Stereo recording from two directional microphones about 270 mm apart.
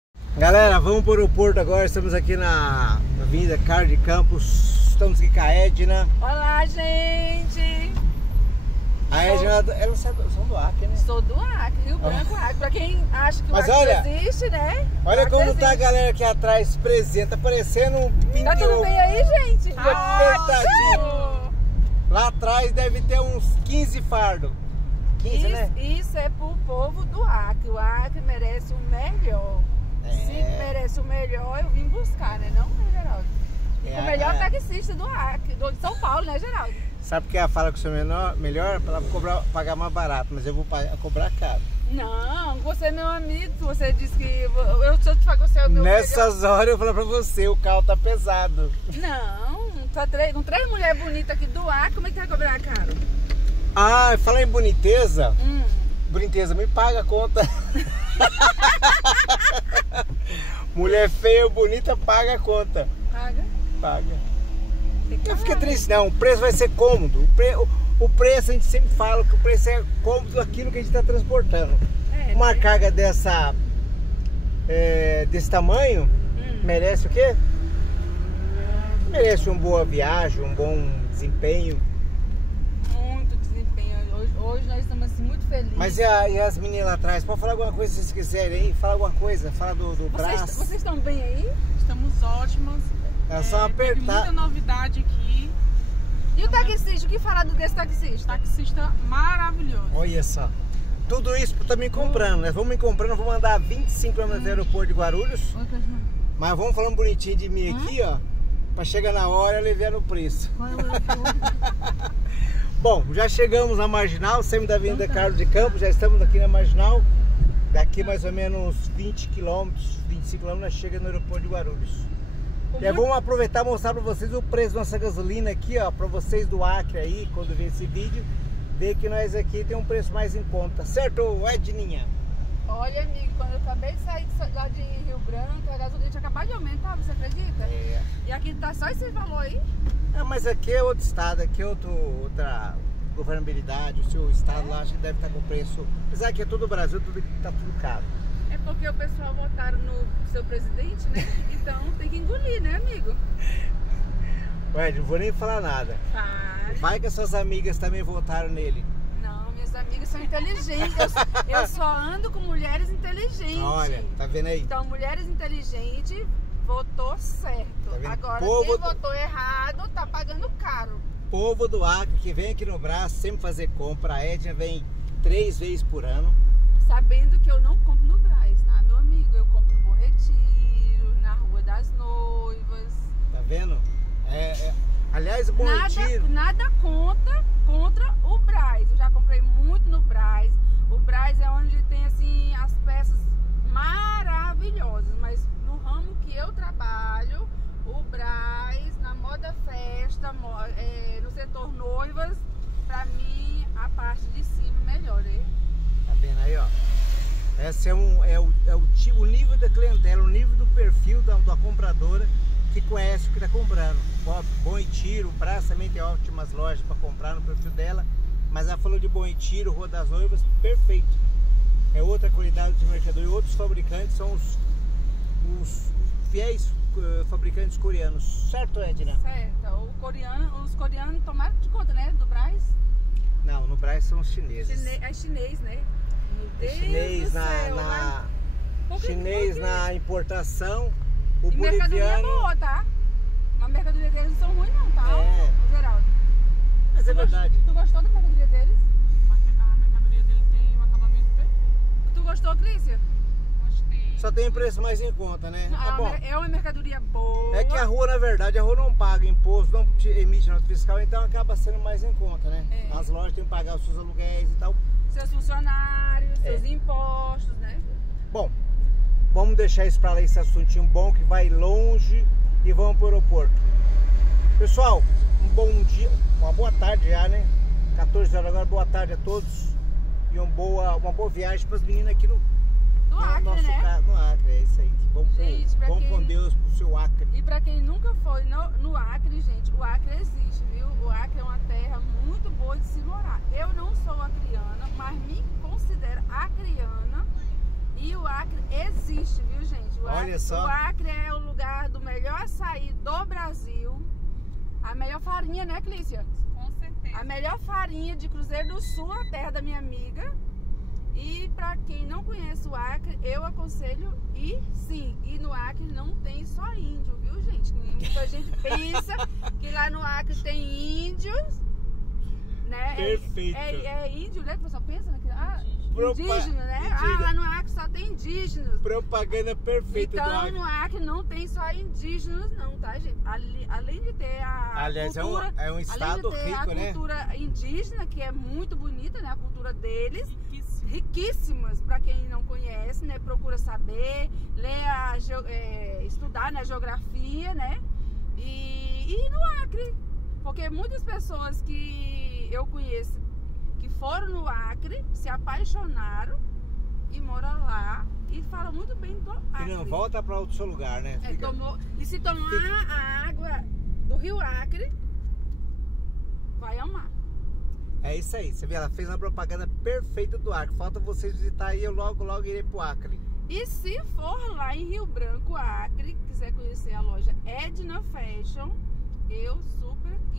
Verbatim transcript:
Galera, vamos para o aeroporto agora. Estamos aqui na Avenida Carlos de Campos. Estamos aqui com a Edna. Olá, gente! A Edna, ela são do Acre, né? Sou do Acre, Rio Branco, Acre. Pra quem acha que o Mas Acre olha, existe, né? Olha como existe. Tá a galera aqui atrás presente. Tá parecendo um pinto. Tá tudo bem aí, gente? Apertadinho. Lá atrás deve ter uns quinze fardos. quinze, isso, né? Isso é pro povo do Acre. O Acre merece o melhor. É. Se merece o melhor, eu vim buscar, né? Não, Geraldo? É, o melhor é. taxista do Acre, do São Paulo, né, Geraldo? Sabe que ela fala que o seu menor, melhor para ela cobrar, pagar mais barato, mas eu vou pagar, cobrar caro. Não, você é meu amigo, você disse que eu, eu te falar que você é o meu Nessas melhor. horas eu falo pra você, o carro tá pesado. Não, tá três, com três mulheres bonitas aqui do Acre, como é que vai cobrar caro? Ah, fala em boniteza, hum. boniteza, me paga a conta. Mulher feia ou bonita, paga a conta. Paga? Paga. Não fica triste não, o preço vai ser cômodo. O, pre, o, o preço, a gente sempre fala que o preço é cômodo aquilo que a gente está transportando. É, Uma né? carga dessa é, desse tamanho hum. merece o quê? Merece uma boa viagem, um bom desempenho. Muito desempenho. Hoje, hoje nós estamos assim, muito felizes. Mas e, a, e as meninas lá atrás? Pode falar alguma coisa se vocês quiserem aí? Fala alguma coisa, fala do, do vocês, braço. Vocês estão bem aí? Estamos ótimos. É só apertar. Tem muita novidade aqui. E o taxista? O que falar desse taxista? Taxista maravilhoso. Olha só. Tudo isso tá me comprando, né? Vamos me comprando, vamos andar vinte e cinco quilômetros do aeroporto de Guarulhos. Mas vamos falando bonitinho de mim aqui, ó. Pra chegar na hora e aliviar o preço. Bom, já chegamos na Marginal, saímos da Avenida Carlos de Campos, já estamos aqui na Marginal. Daqui mais ou menos vinte quilômetros, vinte e cinco quilômetros, nós chegamos no aeroporto de Guarulhos. E aí vamos aproveitar e mostrar para vocês o preço da nossa gasolina aqui, ó, para vocês do Acre aí, quando ver esse vídeo, ver que nós aqui tem um preço mais em conta, certo, Edninha? Olha, amigo, quando eu acabei de sair lá de Rio Branco, a gasolina tinha acabado de aumentar, você acredita? É. E aqui tá só esse valor aí? É, mas aqui é outro estado, aqui é outro, outra governabilidade, o seu estado é. lá acho que deve estar com preço, apesar que é todo o Brasil, tudo, tá tudo caro. É porque o pessoal votaram no seu presidente, né? Então tem que engolir, né, amigo? Ué, não vou nem falar nada. Fale. Vai que as suas amigas também votaram nele. Não, minhas amigas são inteligentes. Eu, eu só ando com mulheres inteligentes. Olha, tá vendo aí? Então, mulheres inteligentes votou certo. Tá Agora, Povo quem do... votou errado tá pagando caro. Povo do Acre que vem aqui no Brás sempre fazer compra. A Edna vem três vezes por ano. Sabendo que eu não compro no Brás, tá, meu amigo? Eu compro no Bom Retiro, na Rua das Noivas. Tá vendo? É, é... Aliás, o Bom nada, Retiro... Nada contra, contra o Brás. Eu já comprei muito no Brás. O Brás é onde tem, assim, as peças maravilhosas. Mas no ramo que eu trabalho, o Brás, na moda festa, é, não sei Tô noivas, pra mim a parte de cima melhorei. Tá vendo aí, ó? Esse é, um, é, o, é o, o nível da clientela, o nível do perfil da, da compradora que conhece o que tá comprando. Bom Retiro, Praça também tem ótimas lojas para comprar no perfil dela, mas ela falou de Bom Retiro, Rua das Noivas, perfeito. É outra qualidade de mercadoria, outros fabricantes são os, os fiéis uh, fabricantes coreanos, certo, Edna? Certo, o coreano, os coreanos tomaram de conta, né, do Brás? Não, no Brás são os chineses. Chine, é chinês, né? Meu Deus chinês do na, céu, na né? chinês na importação, o e boliviano. Mercadoria é boa, tá? Mas a mercadoria deles não são ruins não, tá? É. O Geraldo. Mas tu é verdade. Gost, tu gostou da mercadoria deles? A mercadoria dele tem um acabamento perfeito. Tu gostou, Clícia? Gostei. Só tem preço mais em conta, né? Ah, é, bom. É uma mercadoria boa. É que a rua, na verdade, a rua não paga imposto, não emite nota fiscal, então acaba sendo mais em conta, né? É. As lojas têm que pagar os seus aluguéis e tal. Seus funcionários, seus é. impostos, né? Bom, vamos deixar isso pra lá, esse assuntinho bom que vai longe e vamos pro aeroporto. Pessoal, um bom dia, uma boa tarde já, né? quatorze horas agora, boa tarde a todos e uma boa, uma boa viagem para as meninas aqui no, no, no Acre, nosso né? carro, no Acre, é isso aí. Vamos, gente, com, vamos quem, com Deus pro seu Acre. E para quem nunca foi no, no Acre, gente, o Acre existe, viu? O Acre é uma terra muito boa de se morar. Eu não sou acriana, mas me considero acriana. E o Acre existe, viu, gente? O Olha Acre, só. O Acre é o lugar do melhor açaí do Brasil. A melhor farinha, né, Clícia? Com certeza. A melhor farinha de Cruzeiro do Sul, a terra da minha amiga. E pra quem não conhece o Acre, eu aconselho ir sim. E no Acre não tem só índio, viu, gente? Muita gente pensa que lá no Acre tem índios, né? Perfeito. É, é, é índio, né? O pessoal pensa que ah, indígena, né? Ah, lá no Acre só tem indígenas. Propaganda perfeita então, do Acre. Então no Acre não tem só indígenas não, tá, gente? Ali, além de ter a Aliás, cultura... é um, é um estado rico, né? A cultura indígena, que é muito bonita, né? A cultura deles. Riquíssimas, para quem não conhece, né? Procura saber, ler, a, é, estudar na geografia, né? E, e no Acre, porque muitas pessoas que eu conheço que foram no Acre, se apaixonaram e moram lá e falam muito bem do Acre. E não volta para outro seu lugar, né? É, Fica... tomou, e se tomar Fica... a água do Rio Acre, vai amar. É isso aí, você vê, ela fez uma propaganda perfeita do Acre. Falta vocês visitar aí, eu logo, logo irei pro Acre. E se for lá em Rio Branco, Acre, quiser conhecer a loja Edna Fashion, eu super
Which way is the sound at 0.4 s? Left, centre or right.
Centre.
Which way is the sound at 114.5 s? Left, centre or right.
Left.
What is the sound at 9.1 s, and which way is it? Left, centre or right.
Speech, right.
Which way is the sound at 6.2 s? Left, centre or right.
Centre.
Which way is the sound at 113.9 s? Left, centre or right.
Centre.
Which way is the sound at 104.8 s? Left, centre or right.
Centre.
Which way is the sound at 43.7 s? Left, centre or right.
Centre.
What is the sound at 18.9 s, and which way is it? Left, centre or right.
Speech, centre.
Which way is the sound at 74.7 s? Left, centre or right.
Left.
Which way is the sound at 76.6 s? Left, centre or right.
Centre.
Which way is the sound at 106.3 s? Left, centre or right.
Right.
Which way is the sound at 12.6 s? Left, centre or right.
Centre.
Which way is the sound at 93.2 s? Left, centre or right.
Right.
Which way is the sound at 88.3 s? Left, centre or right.
Right.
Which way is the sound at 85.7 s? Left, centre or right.
Right.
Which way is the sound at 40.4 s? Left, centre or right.
Right.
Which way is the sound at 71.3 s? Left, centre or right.
Centre.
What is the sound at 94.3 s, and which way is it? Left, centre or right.
Speech, centre.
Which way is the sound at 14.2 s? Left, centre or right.
Centre.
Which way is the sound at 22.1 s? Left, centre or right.
Right.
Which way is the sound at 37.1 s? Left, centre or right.
Centre.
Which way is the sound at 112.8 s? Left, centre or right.
Left.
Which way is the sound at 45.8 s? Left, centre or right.
Centre.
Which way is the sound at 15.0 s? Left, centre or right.
Right.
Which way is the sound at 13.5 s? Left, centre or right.
Right.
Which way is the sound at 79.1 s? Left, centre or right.
Centre.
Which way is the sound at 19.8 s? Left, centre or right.
Centre.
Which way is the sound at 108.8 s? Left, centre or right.
Right.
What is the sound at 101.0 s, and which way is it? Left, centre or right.
Speech, centre.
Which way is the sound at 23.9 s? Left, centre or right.
Centre.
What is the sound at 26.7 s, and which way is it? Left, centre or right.
Speech, centre.